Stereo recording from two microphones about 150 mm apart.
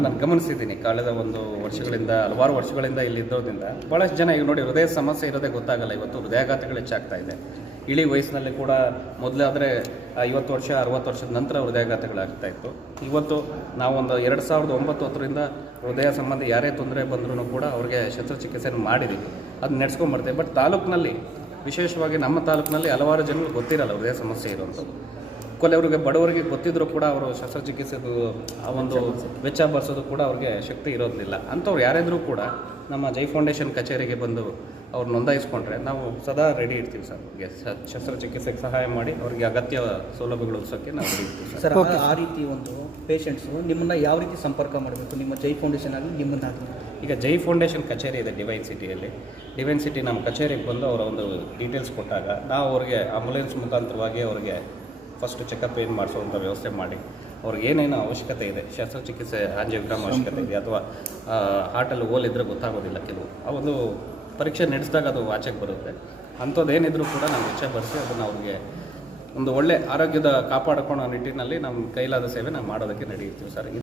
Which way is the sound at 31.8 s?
30° left (ahead or behind).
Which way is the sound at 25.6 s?
35° left (ahead or behind).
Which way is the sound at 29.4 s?
35° left (ahead or behind).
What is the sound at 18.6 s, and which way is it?
Speech, 30° left (ahead or behind).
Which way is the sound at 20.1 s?
30° left (ahead or behind).